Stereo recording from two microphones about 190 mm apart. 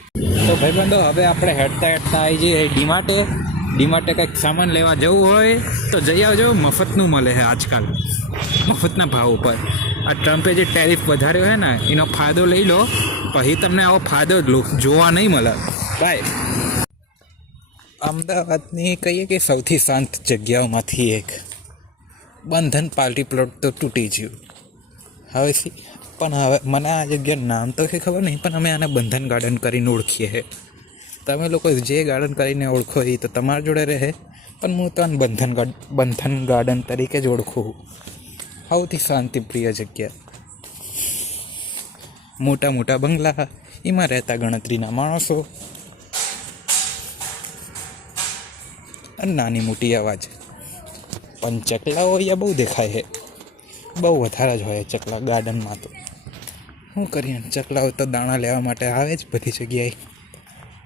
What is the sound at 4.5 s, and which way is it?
Speech, 60° left (ahead or behind).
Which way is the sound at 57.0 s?
50° left (ahead or behind).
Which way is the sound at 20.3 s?
60° left (ahead or behind).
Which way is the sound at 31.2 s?
45° left (ahead or behind).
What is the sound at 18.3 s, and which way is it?
Speech, 55° left (ahead or behind).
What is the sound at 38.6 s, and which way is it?
Speech, 55° left (ahead or behind).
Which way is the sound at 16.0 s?
50° left (ahead or behind).